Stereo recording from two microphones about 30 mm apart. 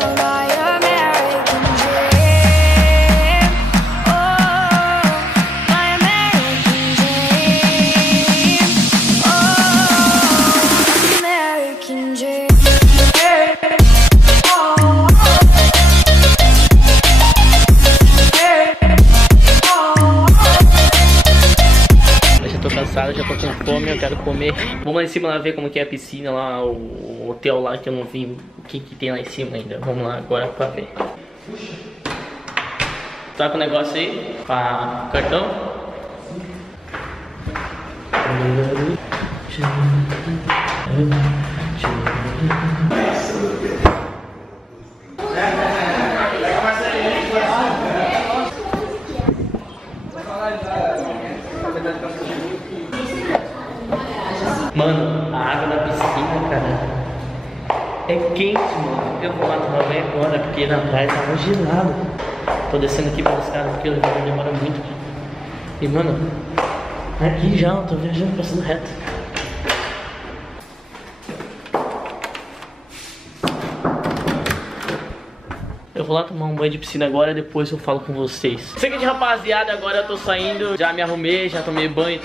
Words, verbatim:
Já tô com fome, eu quero comer. Vamos lá em cima lá ver como que é a piscina lá, o hotel lá, que eu não vi o que que tem lá em cima ainda. Vamos lá agora pra ver. Tá com o negócio aí? Com a cartão? Mano, a água da piscina, cara, é quente, mano. Eu vou lá tomar banho agora, porque na praia tava gelado. Tô descendo aqui pelos caras, porque o elevador demora muito. E, mano, aqui já, eu tô viajando, passando reto. Eu vou lá tomar um banho de piscina agora e depois eu falo com vocês. Seguinte, rapaziada, agora eu tô saindo. Já me arrumei, já tomei banho.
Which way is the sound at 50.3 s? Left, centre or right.
Centre.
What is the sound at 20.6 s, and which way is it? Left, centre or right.
Music, centre.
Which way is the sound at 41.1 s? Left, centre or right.
Centre.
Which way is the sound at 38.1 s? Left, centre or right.
Centre.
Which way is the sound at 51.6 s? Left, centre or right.
Centre.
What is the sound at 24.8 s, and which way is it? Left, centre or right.
Speech, centre.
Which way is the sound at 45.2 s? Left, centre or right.
Centre.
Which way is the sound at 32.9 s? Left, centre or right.
Centre.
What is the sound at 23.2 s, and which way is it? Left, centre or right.
Speech, left.